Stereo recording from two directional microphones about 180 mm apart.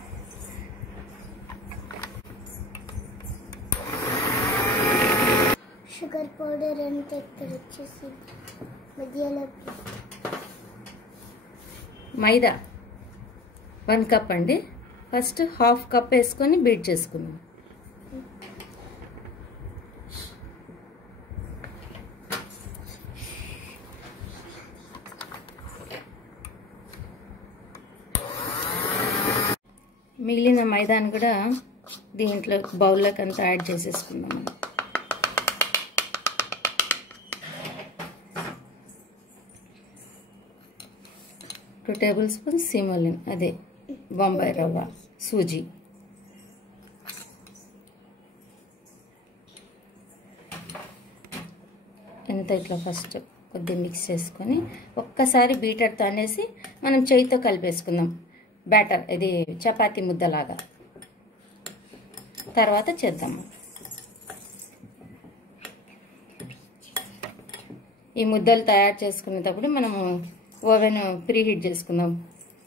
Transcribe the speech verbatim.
Sugar powder అంతా ఇక్కడ వచ్చేసి మధ్యలో మైదా వన్ కప్ అండి. ఫస్ట్ హాఫ్ కప్ వేసుకొని బీట్ చేసుకున్నాం. మిగిలిన మైదాని కూడా దీంట్లో బౌల్లోకి అంతా యాడ్ చేసేసుకుందాం. టూ టేబుల్ స్పూన్ సిమోలిన్ అదే బొంబాయి రవ్వ సూజీ, ఎంత ఇట్లా ఫస్ట్ కొద్దిగా మిక్స్ చేసుకొని ఒక్కసారి బీటర్తో అనేసి మనం చేయితో కలిపేసుకుందాం. బ్యాటర్ ఇది చపాతీ ముద్దలాగా తర్వాత చేద్దాము. ఈ ముద్దలు తయారు చేసుకునేటప్పుడు మనము ఓవెన్ ప్రీ హీట్ చేసుకుందాం.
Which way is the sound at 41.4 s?
55° left (ahead or behind).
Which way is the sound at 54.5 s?
55° left (ahead or behind).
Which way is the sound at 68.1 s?
60° left (ahead or behind).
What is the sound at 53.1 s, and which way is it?
Speech, 55° left (ahead or behind).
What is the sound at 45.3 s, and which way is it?
Speech, 55° left (ahead or behind).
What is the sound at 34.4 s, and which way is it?
Music, 10° left (ahead or behind).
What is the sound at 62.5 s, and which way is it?
A woman's voice, 60° left (ahead or behind).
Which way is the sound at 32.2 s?
70° left (ahead or behind).